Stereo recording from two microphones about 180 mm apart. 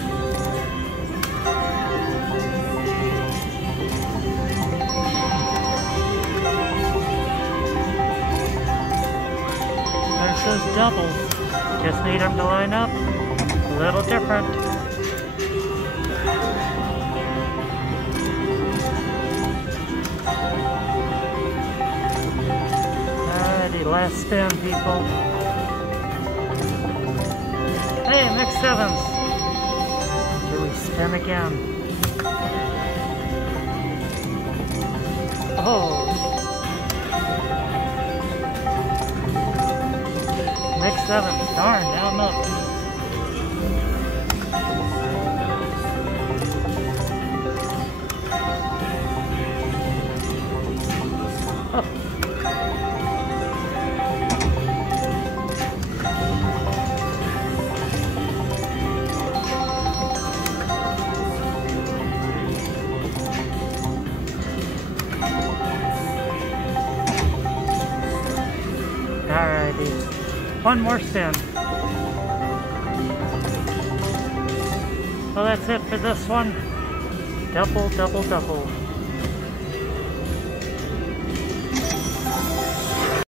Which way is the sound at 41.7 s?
30° right (ahead or behind).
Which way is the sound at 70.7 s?
5° right (ahead or behind).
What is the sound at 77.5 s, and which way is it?
Speech, 10° left (ahead or behind).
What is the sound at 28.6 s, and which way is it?
Speech, centre (ahead or behind).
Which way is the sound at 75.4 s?
Centre (ahead or behind).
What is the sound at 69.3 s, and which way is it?
Music, 10° right (ahead or behind).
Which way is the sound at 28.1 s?
20° left (ahead or behind).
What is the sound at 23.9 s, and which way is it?
Speech, 15° left (ahead or behind).